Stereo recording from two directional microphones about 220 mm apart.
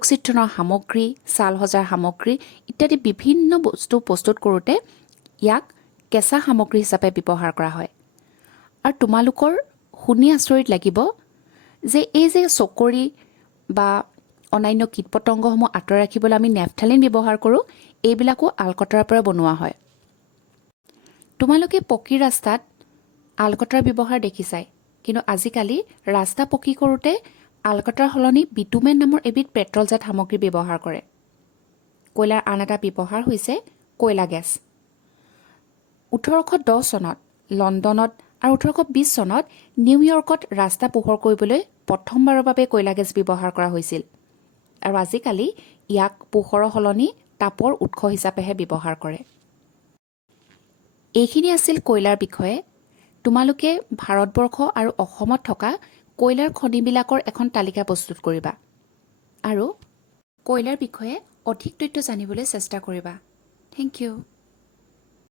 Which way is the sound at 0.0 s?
50° left (ahead or behind).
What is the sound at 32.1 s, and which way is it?
A woman's voice, 35° left (ahead or behind).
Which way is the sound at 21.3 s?
40° left (ahead or behind).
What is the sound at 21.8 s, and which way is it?
A woman's voice, 40° left (ahead or behind).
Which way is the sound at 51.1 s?
40° left (ahead or behind).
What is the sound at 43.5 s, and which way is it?
Speech, 35° left (ahead or behind).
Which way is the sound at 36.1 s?
40° left (ahead or behind).